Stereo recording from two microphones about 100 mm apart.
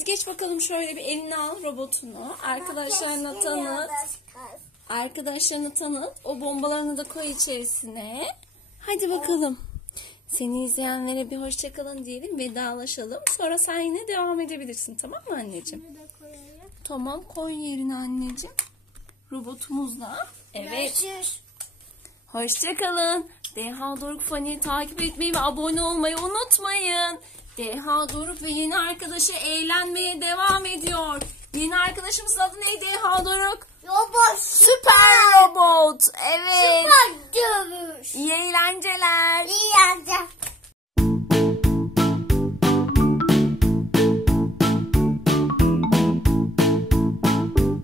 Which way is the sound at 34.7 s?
35° left (ahead or behind).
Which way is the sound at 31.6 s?
15° left (ahead or behind).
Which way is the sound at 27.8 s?
40° left (ahead or behind).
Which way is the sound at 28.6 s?
30° left (ahead or behind).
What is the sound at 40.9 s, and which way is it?
Music, centre (ahead or behind).